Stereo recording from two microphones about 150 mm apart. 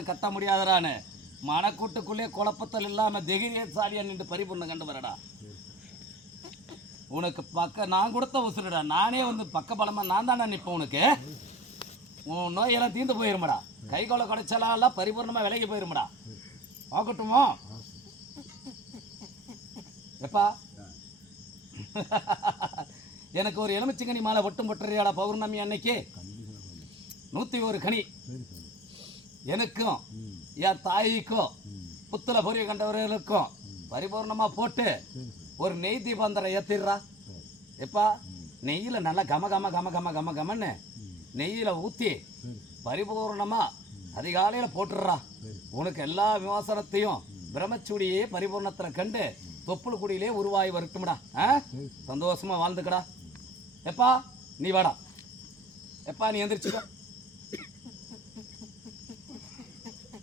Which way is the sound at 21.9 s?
25° right (ahead or behind).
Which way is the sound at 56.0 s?
15° right (ahead or behind).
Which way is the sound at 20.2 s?
25° right (ahead or behind).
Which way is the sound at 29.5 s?
20° right (ahead or behind).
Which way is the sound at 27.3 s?
20° right (ahead or behind).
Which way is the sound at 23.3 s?
25° right (ahead or behind).